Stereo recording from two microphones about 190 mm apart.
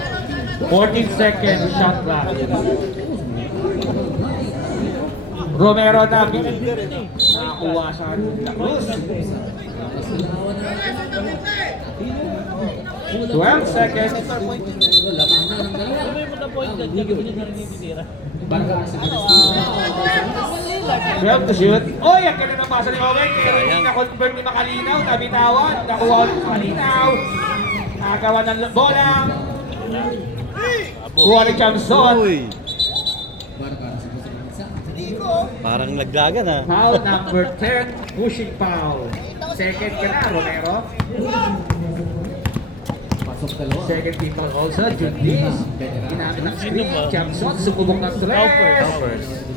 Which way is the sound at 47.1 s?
45° right (ahead or behind).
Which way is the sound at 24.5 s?
35° left (ahead or behind).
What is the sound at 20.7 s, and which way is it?
A man's voice, 30° left (ahead or behind).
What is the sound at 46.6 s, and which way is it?
A man's voice, 45° left (ahead or behind).